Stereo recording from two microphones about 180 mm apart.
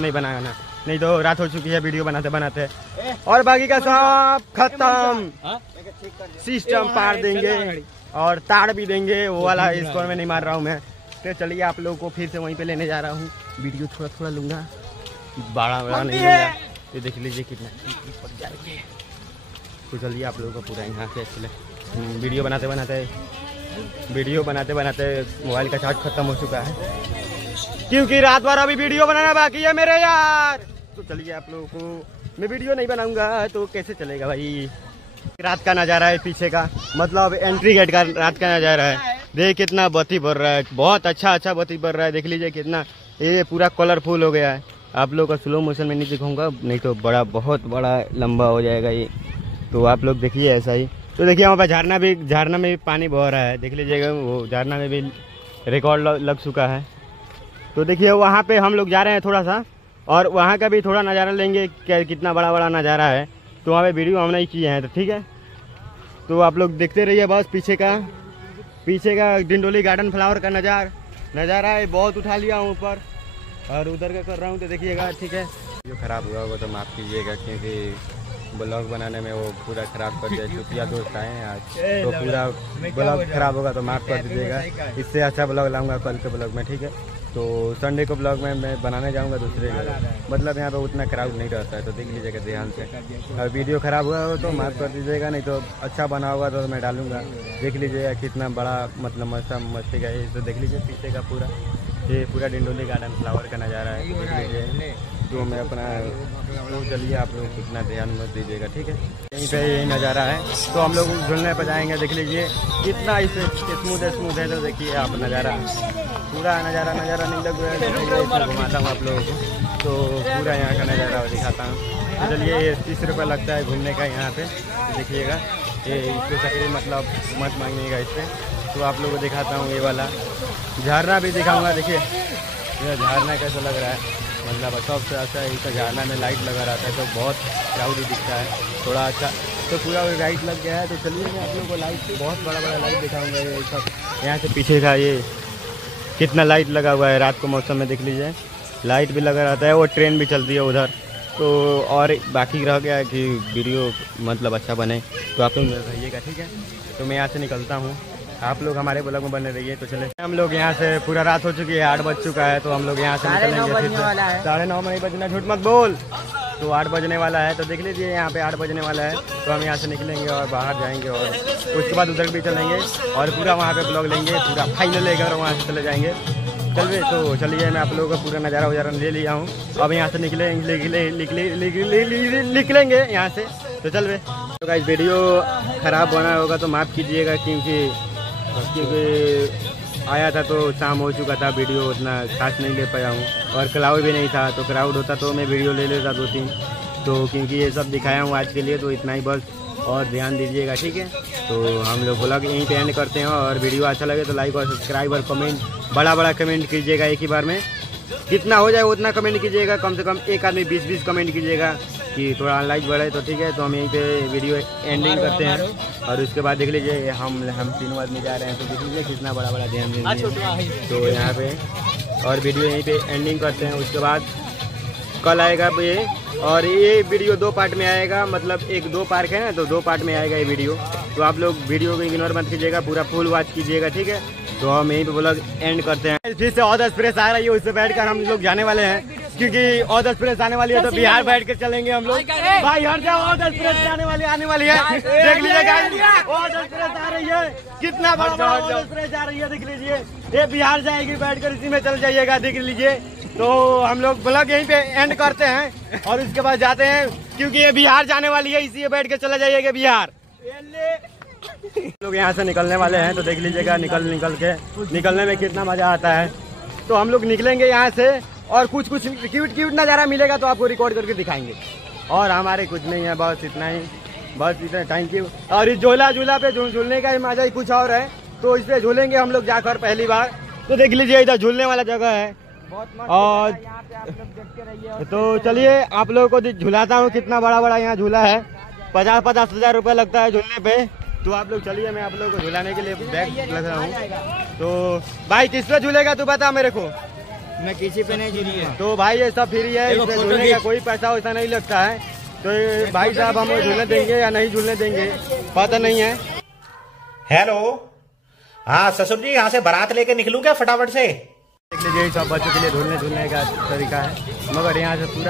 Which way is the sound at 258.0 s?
5° right (ahead or behind).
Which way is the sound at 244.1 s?
Centre (ahead or behind).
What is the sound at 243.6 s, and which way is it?
A man's voice, 30° right (ahead or behind).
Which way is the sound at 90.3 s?
10° right (ahead or behind).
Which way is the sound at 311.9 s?
5° right (ahead or behind).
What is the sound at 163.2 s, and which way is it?
Speech, 20° right (ahead or behind).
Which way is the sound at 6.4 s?
5° right (ahead or behind).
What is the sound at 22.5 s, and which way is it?
A man's voice, 10° right (ahead or behind).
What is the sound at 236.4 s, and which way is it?
A man's voice, 10° right (ahead or behind).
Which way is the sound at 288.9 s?
Centre (ahead or behind).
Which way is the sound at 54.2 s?
5° left (ahead or behind).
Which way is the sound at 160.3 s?
10° right (ahead or behind).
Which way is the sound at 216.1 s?
10° right (ahead or behind).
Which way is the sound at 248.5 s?
5° right (ahead or behind).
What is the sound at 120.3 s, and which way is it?
Speech, 5° right (ahead or behind).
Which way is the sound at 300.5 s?
10° right (ahead or behind).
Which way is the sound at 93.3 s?
15° right (ahead or behind).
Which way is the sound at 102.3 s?
5° right (ahead or behind).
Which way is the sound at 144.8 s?
5° right (ahead or behind).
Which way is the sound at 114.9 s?
10° right (ahead or behind).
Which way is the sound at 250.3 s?
5° left (ahead or behind).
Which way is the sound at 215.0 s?
70° left (ahead or behind).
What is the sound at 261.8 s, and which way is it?
Speech, 10° right (ahead or behind).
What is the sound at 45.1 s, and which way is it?
Speech, 10° right (ahead or behind).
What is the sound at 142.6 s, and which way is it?
Speech, 60° right (ahead or behind).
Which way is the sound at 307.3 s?
5° left (ahead or behind).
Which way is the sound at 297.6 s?
55° left (ahead or behind).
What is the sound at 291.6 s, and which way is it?
A man's voice, 10° right (ahead or behind).